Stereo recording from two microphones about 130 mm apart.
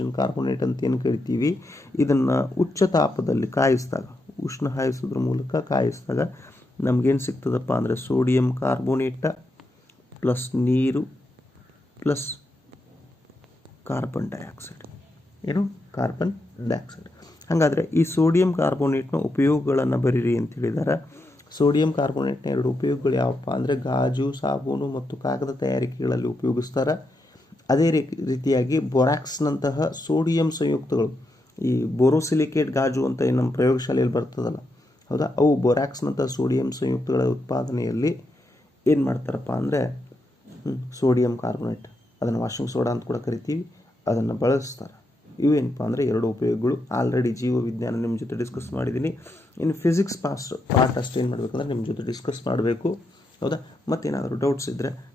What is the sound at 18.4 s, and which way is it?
Speech, 20° left (ahead or behind).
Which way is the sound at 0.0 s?
30° left (ahead or behind).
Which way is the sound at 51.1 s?
40° left (ahead or behind).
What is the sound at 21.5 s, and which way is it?
Speech, 35° left (ahead or behind).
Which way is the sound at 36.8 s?
30° left (ahead or behind).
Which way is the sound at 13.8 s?
20° left (ahead or behind).